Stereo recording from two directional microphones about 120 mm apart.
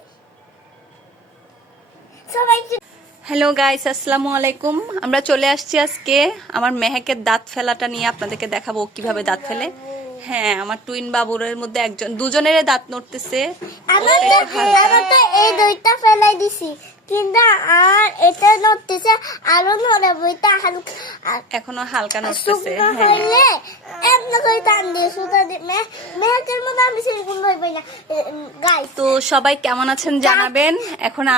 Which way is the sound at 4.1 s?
15° right (ahead or behind).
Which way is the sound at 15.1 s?
30° left (ahead or behind).